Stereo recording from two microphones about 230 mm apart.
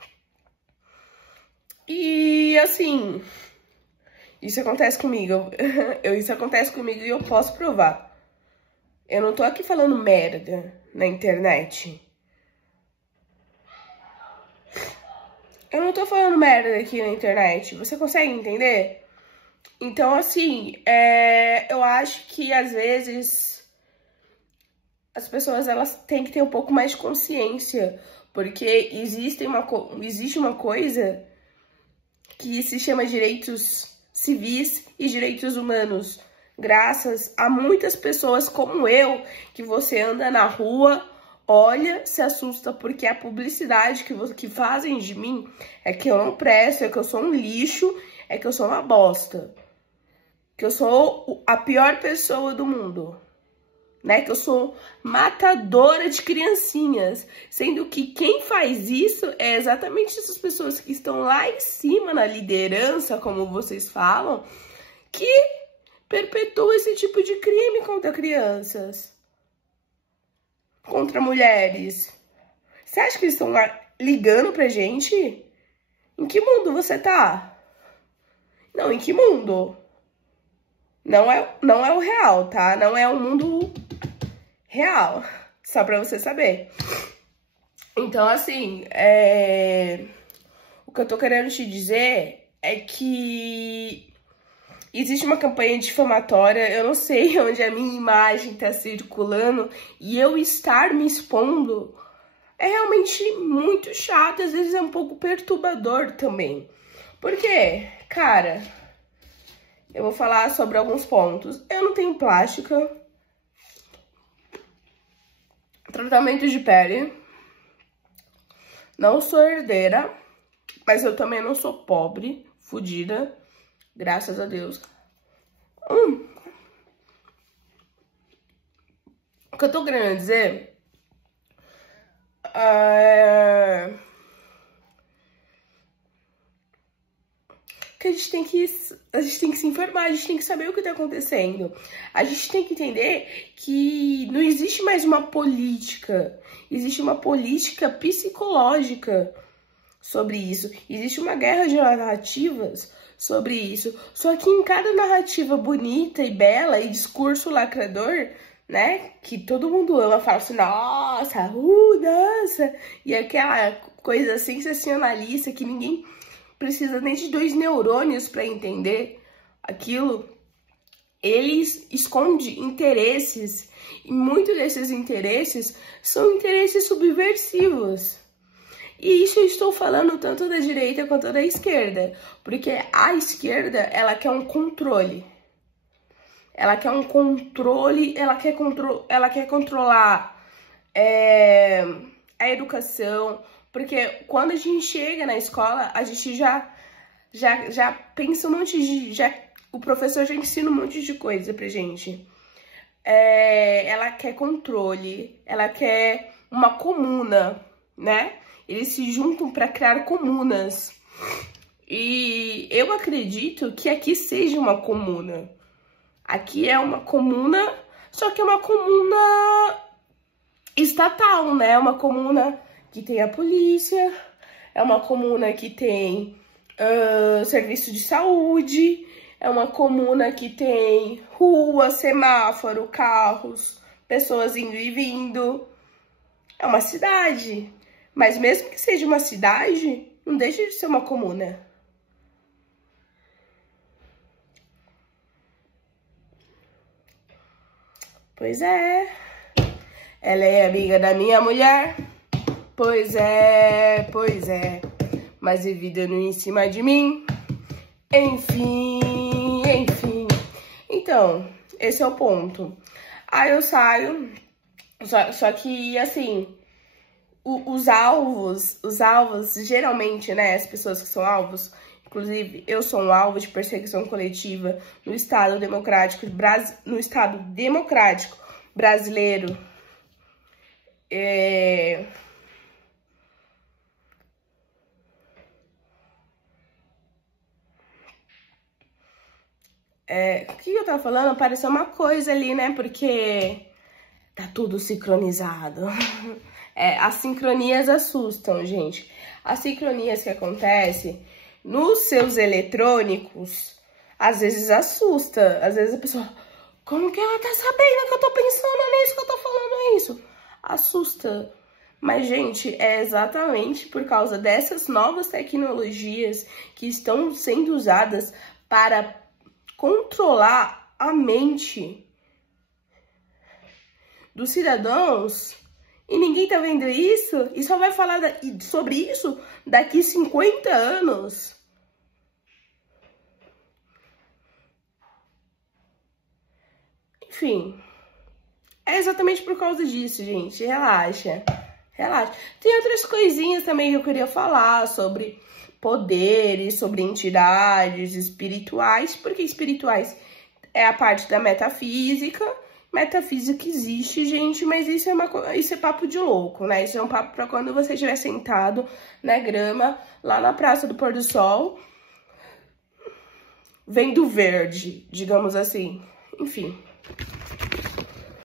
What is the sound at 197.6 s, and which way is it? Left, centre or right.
Speech, centre.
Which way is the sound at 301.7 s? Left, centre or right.
Left.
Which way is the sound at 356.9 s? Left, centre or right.
Left.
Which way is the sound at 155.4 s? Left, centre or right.
Left.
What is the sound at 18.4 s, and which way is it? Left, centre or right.
Speech, centre.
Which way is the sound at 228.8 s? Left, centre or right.
Centre.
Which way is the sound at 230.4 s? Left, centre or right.
Left.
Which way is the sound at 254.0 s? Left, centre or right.
Left.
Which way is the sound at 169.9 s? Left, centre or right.
Left.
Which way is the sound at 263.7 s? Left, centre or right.
Left.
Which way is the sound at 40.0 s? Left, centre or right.
Left.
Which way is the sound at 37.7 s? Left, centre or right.
Centre.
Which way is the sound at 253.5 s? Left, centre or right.
Centre.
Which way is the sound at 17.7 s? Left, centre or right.
Left.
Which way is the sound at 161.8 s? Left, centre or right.
Left.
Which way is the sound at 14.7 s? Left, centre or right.
Centre.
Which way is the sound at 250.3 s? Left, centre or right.
Centre.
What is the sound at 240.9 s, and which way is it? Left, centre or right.
Speech, left.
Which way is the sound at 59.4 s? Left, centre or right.
Left.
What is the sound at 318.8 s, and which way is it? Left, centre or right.
Speech, left.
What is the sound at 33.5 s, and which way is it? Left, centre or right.
Speech, right.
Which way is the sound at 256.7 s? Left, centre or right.
Left.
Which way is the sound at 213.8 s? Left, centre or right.
Centre.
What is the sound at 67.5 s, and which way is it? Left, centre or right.
Speech, centre.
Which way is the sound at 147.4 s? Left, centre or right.
Centre.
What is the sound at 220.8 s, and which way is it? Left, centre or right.
Speech, left.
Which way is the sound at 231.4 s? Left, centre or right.
Centre.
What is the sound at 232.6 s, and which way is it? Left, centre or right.
Speech, left.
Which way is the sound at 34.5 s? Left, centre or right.
Centre.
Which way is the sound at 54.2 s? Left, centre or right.
Left.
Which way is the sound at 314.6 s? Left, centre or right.
Left.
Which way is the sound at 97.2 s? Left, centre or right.
Left.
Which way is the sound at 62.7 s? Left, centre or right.
Left.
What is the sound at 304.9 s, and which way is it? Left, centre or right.
A woman's voice, centre.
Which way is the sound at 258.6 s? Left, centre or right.
Centre.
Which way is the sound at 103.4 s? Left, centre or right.
Left.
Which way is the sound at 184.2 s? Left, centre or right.
Left.